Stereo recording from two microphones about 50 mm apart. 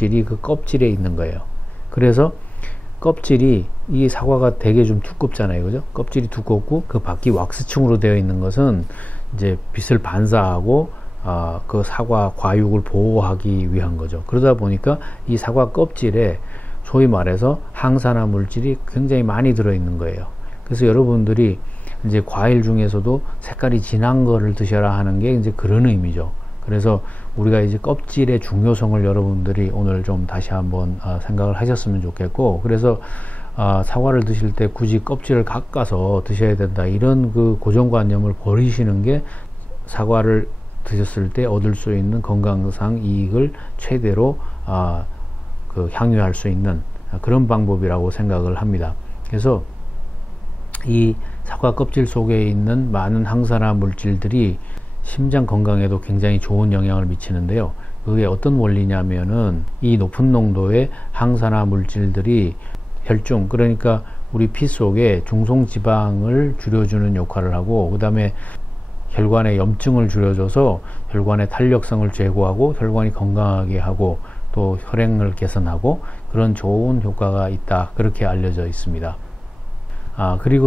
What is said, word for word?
껍질이 그 껍질에 있는 거예요. 그래서 껍질이 이 사과가 되게 좀 두껍잖아요, 그죠? 껍질이 두껍고 그 밖이 왁스층으로 되어 있는 것은 이제 빛을 반사하고 아, 그 사과 과육을 보호하기 위한 거죠. 그러다 보니까 이 사과 껍질에 소위 말해서 항산화 물질이 굉장히 많이 들어있는 거예요. 그래서 여러분들이 이제 과일 중에서도 색깔이 진한 거를 드셔라 하는 게 이제 그런 의미죠. 그래서 우리가 이제 껍질의 중요성을 여러분들이 오늘 좀 다시 한번 어, 생각을 하셨으면 좋겠고, 그래서 어, 사과를 드실 때 굳이 껍질을 깎아서 드셔야 된다, 이런 그 고정관념을 버리시는 게 사과를 드셨을 때 얻을 수 있는 건강상 이익을 최대로 어, 그 향유할 수 있는 그런 방법이라고 생각을 합니다. 그래서 이 사과 껍질 속에 있는 많은 항산화 물질들이 심장 건강에도 굉장히 좋은 영향을 미치는데요. 그게 어떤 원리냐면은 이 높은 농도의 항산화 물질들이 혈중, 그러니까 우리 피 속에 중성지방을 줄여주는 역할을 하고, 그 다음에 혈관의 염증을 줄여줘서 혈관의 탄력성을 제고하고 혈관이 건강하게 하고 또 혈행을 개선하고 그런 좋은 효과가 있다, 그렇게 알려져 있습니다. 아, 그리고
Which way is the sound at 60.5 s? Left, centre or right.
Left.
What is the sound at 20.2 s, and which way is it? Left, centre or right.
Speech, left.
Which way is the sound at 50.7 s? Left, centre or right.
Left.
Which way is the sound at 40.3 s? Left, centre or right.
Left.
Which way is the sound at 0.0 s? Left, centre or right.
Left.